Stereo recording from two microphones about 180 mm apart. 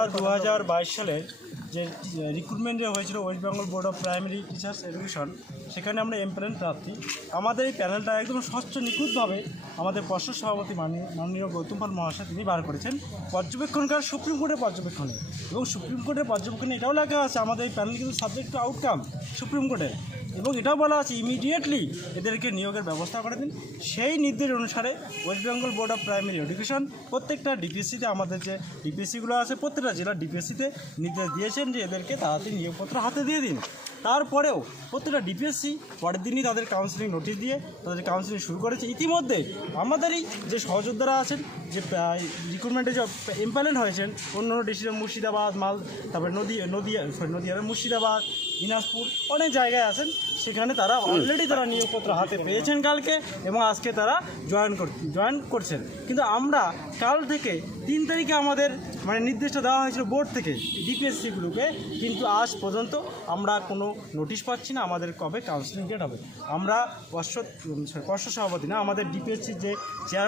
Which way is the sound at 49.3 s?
30° left (ahead or behind).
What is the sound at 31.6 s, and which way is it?
A man's voice, 30° left (ahead or behind).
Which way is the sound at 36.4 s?
30° left (ahead or behind).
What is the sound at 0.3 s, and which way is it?
Speech, 30° left (ahead or behind).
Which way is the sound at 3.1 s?
30° left (ahead or behind).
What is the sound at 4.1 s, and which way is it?
A man's voice, 30° left (ahead or behind).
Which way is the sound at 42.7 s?
20° left (ahead or behind).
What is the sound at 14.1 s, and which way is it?
A man's voice, 30° left (ahead or behind).